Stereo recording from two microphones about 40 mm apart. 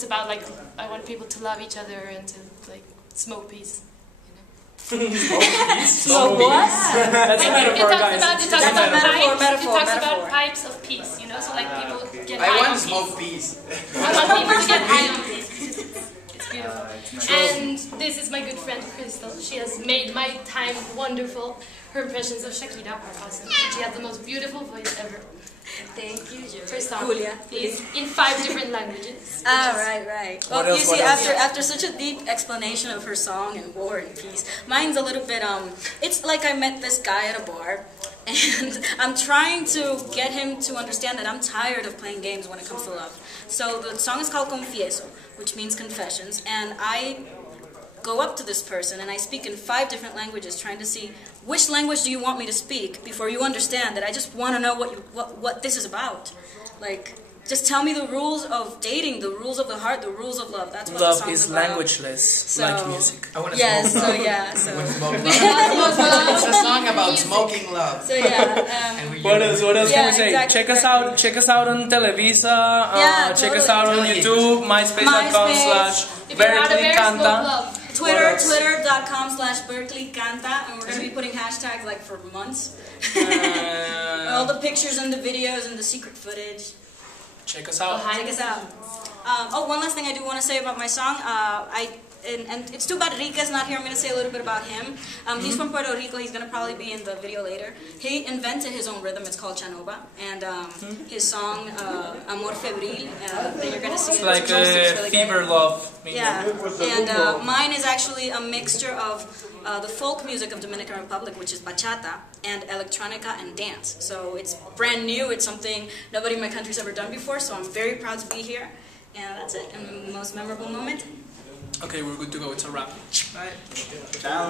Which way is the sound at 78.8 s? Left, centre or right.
Centre.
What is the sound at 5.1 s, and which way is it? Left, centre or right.
Speech, right.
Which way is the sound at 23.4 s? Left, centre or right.
Centre.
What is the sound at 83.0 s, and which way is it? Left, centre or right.
Laughter, centre.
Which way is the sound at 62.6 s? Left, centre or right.
Right.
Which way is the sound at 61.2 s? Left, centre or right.
Right.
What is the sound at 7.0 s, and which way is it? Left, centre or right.
Speech, right.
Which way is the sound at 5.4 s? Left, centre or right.
Centre.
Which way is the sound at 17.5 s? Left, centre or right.
Centre.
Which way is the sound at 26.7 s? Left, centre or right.
Centre.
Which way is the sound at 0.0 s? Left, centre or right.
Centre.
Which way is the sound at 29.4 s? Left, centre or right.
Centre.